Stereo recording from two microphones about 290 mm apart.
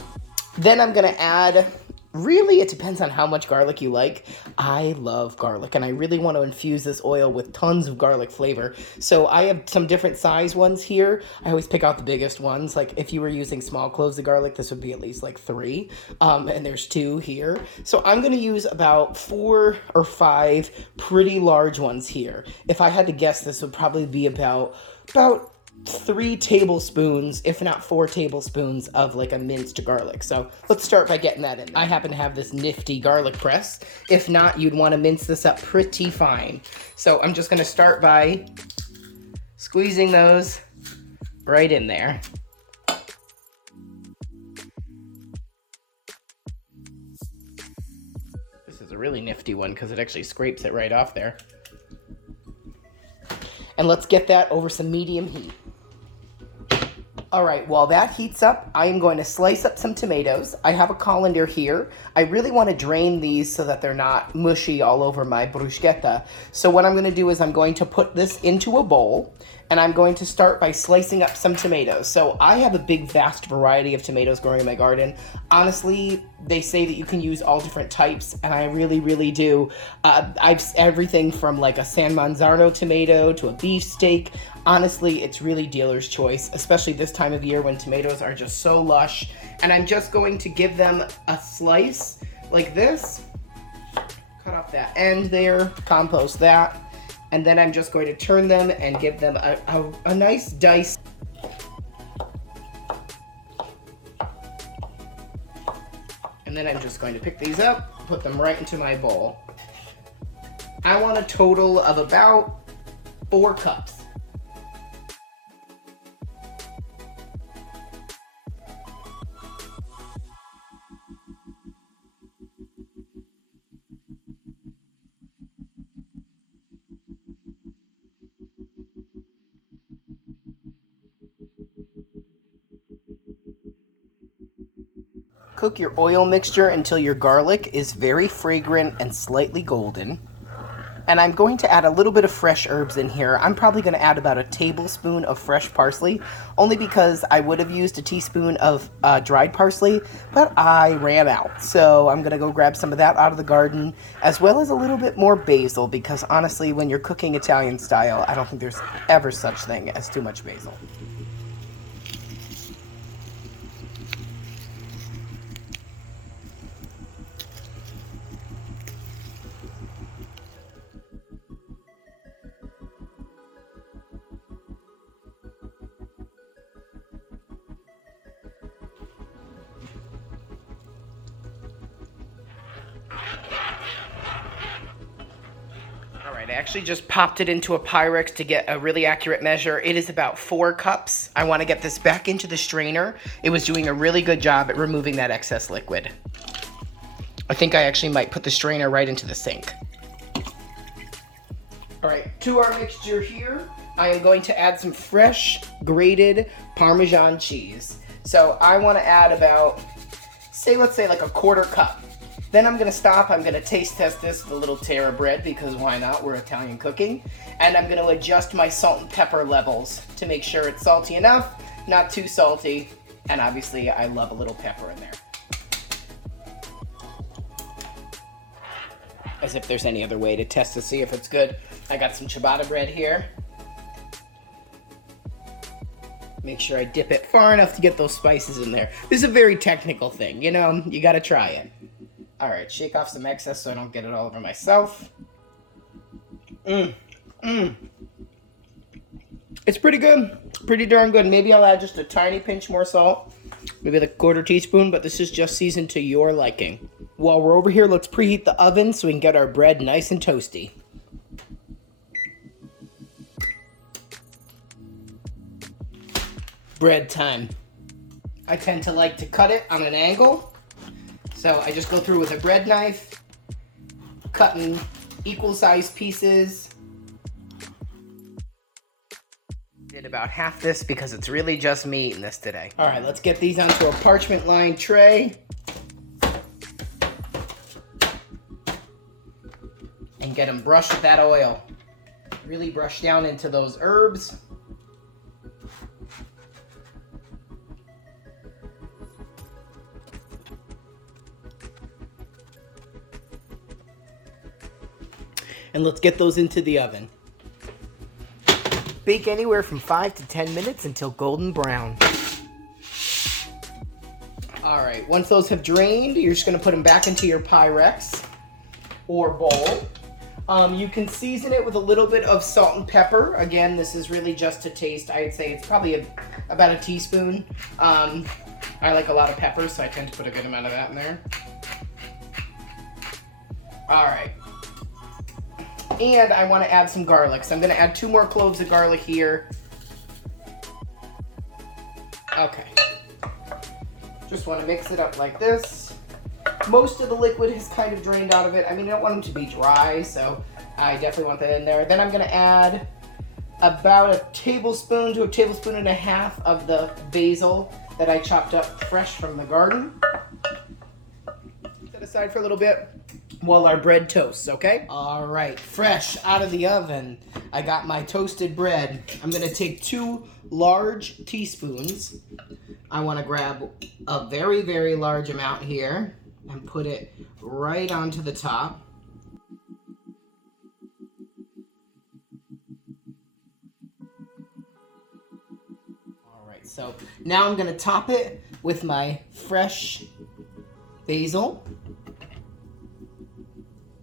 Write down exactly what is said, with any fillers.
Then I'm going to add, really, it depends on how much garlic you like. I love garlic, and I really want to infuse this oil with tons of garlic flavor. So I have some different size ones here. I always pick out the biggest ones. Like if you were using small cloves of garlic, this would be at least like three. Um, and there's two here. So I'm going to use about four or five pretty large ones here. If I had to guess, this would probably be about, about three tablespoons, if not four tablespoons of like a minced garlic. So let's start by getting that in there. I happen to have this nifty garlic press. If not, you'd want to mince this up pretty fine. So I'm just going to start by squeezing those right in there. This is a really nifty one because it actually scrapes it right off there. And let's get that over some medium heat. All right, while that heats up, I am going to slice up some tomatoes. I have a colander here. I really want to drain these so that they're not mushy all over my bruschetta. So what I'm going to do is I'm going to put this into a bowl, and I'm going to start by slicing up some tomatoes. So I have a big, vast variety of tomatoes growing in my garden. Honestly, they say that you can use all different types, and I really, really do. Uh, I've everything from like a San Marzano tomato to a beefsteak. Honestly, it's really dealer's choice, especially this time of year when tomatoes are just so lush. And I'm just going to give them a slice like this. Cut off that end there, compost that. And then I'm just going to turn them and give them a, a, a nice dice. And then I'm just going to pick these up, put them right into my bowl. I want a total of about four cups. Cook your oil mixture until your garlic is very fragrant and slightly golden. And I'm going to add a little bit of fresh herbs in here. I'm probably going to add about a tablespoon of fresh parsley, only because I would have used a teaspoon of uh, dried parsley, but I ran out. So I'm going to go grab some of that out of the garden, as well as a little bit more basil, because honestly, when you're cooking Italian style, I don't think there's ever such thing as too much basil. I actually just popped it into a Pyrex to get a really accurate measure. It is about four cups. I want to get this back into the strainer. It was doing a really good job at removing that excess liquid. I think I actually might put the strainer right into the sink. All right, to our mixture here, I am going to add some fresh grated Parmesan cheese. So I want to add about say, let's say like a quarter cup. Then I'm going to stop, I'm going to taste test this with a little Terra bread, because why not, we're Italian cooking. And I'm going to adjust my salt and pepper levels to make sure it's salty enough, not too salty, and obviously I love a little pepper in there. As if there's any other way to test to see if it's good. I got some ciabatta bread here. Make sure I dip it far enough to get those spices in there. This is a very technical thing, you know, you gotta try it. Alright, shake off some excess so I don't get it all over myself. Mmm, mmm. It's pretty good, pretty darn good. Maybe I'll add just a tiny pinch more salt, maybe like a quarter teaspoon, but this is just seasoned to your liking. While we're over here, let's preheat the oven so we can get our bread nice and toasty. Bread time. I tend to like to cut it on an angle, so I just go through with a bread knife, cutting equal sized pieces. Did about half this because it's really just me eating this today. All right, let's get these onto a parchment lined tray. And get them brushed with that oil. Really brush down into those herbs. And let's get those into the oven. Bake anywhere from five to ten minutes until golden brown. All right, once those have drained, you're just gonna put them back into your Pyrex or bowl. Um, you can season it with a little bit of salt and pepper. Again, this is really just to taste. I'd say it's probably a, about a teaspoon. Um, I like a lot of pepper, so I tend to put a good amount of that in there. All right. And I want to add some garlic, so I'm going to add two more cloves of garlic here. Okay. Just want to mix it up like this. Most of the liquid has kind of drained out of it. I mean, I don't want them to be dry, so I definitely want that in there. Then I'm going to add about a tablespoon to a tablespoon and a half of the basil that I chopped up fresh from the garden. Set aside for a little bit while our bread toasts, okay? All right, fresh out of the oven, I got my toasted bread. I'm gonna take two large teaspoons. I wanna grab a very, very large amount here and put it right onto the top. All right, so now I'm gonna top it with my fresh basil.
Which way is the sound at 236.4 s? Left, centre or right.
Left.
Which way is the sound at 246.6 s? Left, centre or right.
Left.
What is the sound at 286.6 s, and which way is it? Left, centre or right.
Music, centre.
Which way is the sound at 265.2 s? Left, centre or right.
Centre.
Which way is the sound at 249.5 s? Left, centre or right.
Left.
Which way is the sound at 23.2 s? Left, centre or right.
Centre.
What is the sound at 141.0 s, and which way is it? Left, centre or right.
Speech, centre.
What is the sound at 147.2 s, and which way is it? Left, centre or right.
Speech, centre.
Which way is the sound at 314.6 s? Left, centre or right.
Left.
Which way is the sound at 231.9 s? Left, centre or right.
Left.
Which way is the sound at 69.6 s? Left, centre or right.
Centre.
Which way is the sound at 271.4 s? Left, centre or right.
Left.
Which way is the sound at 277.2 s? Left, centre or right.
Centre.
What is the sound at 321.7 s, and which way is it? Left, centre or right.
Speech, left.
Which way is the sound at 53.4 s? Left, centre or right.
Centre.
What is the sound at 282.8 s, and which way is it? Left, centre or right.
Speech, left.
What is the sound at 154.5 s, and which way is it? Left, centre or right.
Speech, left.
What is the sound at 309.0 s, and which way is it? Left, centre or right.
Speech, centre.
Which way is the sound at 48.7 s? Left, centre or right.
Left.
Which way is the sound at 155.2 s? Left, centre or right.
Centre.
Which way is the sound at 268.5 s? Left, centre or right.
Left.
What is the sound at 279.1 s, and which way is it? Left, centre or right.
Music, centre.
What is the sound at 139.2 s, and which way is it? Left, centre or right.
Speech, centre.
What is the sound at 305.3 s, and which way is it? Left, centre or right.
Speech, left.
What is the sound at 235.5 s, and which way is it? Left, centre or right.
Music, centre.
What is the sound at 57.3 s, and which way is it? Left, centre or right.
Speech, centre.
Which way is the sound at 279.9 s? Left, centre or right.
Centre.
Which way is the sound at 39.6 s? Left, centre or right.
Left.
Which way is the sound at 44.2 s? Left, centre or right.
Centre.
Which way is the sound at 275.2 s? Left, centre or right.
Left.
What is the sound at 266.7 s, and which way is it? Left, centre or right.
Speech, left.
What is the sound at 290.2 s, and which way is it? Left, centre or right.
Speech, left.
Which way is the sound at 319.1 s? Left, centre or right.
Centre.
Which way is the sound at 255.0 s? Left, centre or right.
Left.